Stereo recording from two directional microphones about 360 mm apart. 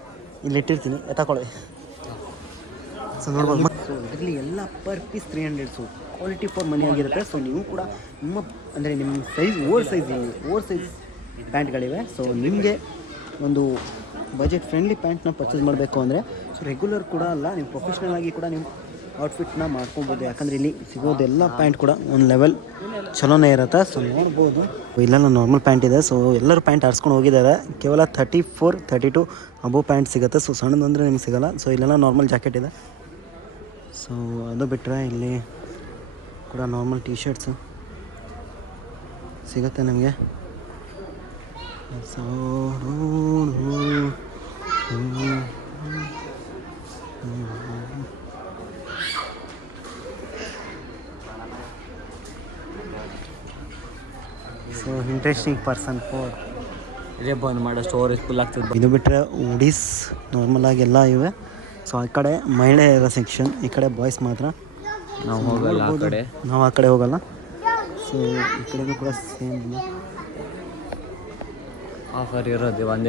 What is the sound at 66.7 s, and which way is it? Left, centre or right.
Speech, centre.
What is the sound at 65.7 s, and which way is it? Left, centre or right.
Speech, centre.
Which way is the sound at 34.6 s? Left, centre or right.
Centre.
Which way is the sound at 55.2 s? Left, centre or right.
Centre.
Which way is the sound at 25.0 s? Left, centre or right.
Centre.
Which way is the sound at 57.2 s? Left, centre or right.
Centre.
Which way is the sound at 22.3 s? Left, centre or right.
Centre.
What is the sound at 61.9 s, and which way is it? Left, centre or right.
Speech, centre.